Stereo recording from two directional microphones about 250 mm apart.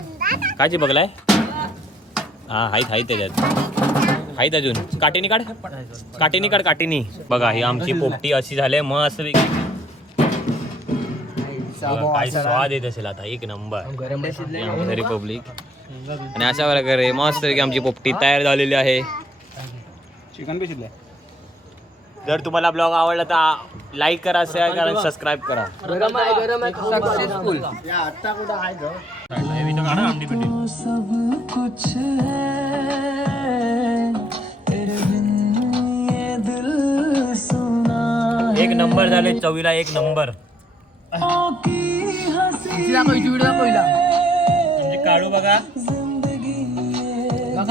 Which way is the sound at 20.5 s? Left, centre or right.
Centre.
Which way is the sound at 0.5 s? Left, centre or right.
Centre.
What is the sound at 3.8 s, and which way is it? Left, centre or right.
Music, centre.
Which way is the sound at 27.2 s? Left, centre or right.
Centre.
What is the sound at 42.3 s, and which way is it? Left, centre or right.
Speech, centre.